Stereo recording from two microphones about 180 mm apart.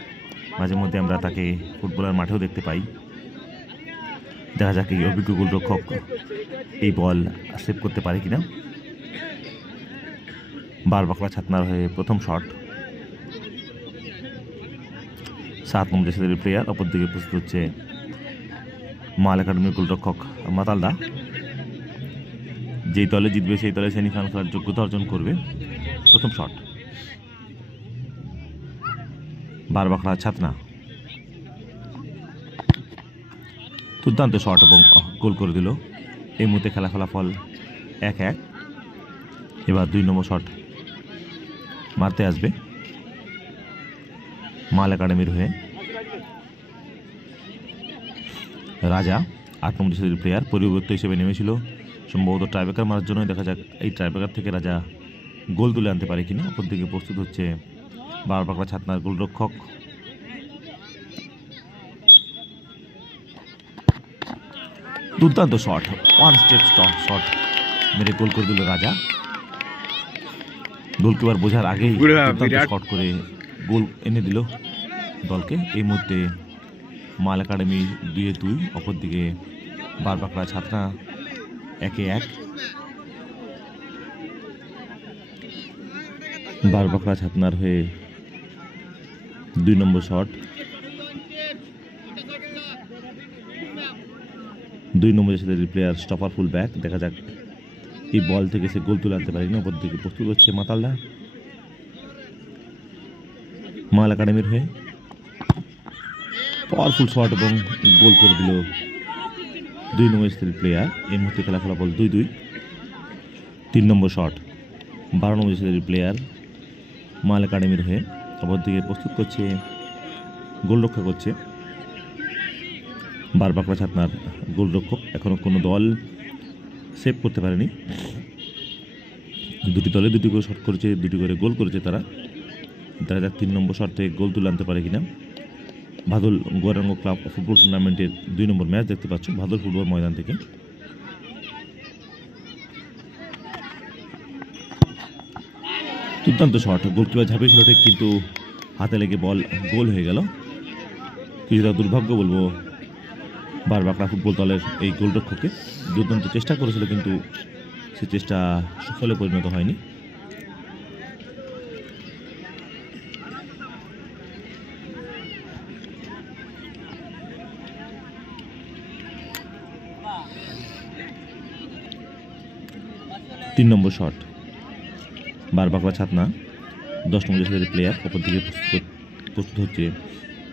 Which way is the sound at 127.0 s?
Centre (ahead or behind).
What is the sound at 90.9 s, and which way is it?
Vehicle, 40° right (ahead or behind).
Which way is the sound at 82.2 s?
60° right (ahead or behind).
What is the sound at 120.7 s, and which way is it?
Speech, centre (ahead or behind).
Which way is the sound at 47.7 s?
65° right (ahead or behind).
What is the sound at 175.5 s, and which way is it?
A man's voice, centre (ahead or behind).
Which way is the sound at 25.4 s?
70° right (ahead or behind).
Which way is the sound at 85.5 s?
60° right (ahead or behind).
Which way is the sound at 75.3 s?
Centre (ahead or behind).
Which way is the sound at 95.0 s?
Centre (ahead or behind).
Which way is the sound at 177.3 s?
40° right (ahead or behind).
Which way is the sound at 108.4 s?
Centre (ahead or behind).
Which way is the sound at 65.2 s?
Centre (ahead or behind).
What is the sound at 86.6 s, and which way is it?
Speech, centre (ahead or behind).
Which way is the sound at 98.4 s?
Centre (ahead or behind).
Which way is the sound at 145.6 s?
60° right (ahead or behind).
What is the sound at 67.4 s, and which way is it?
Run, 65° right (ahead or behind).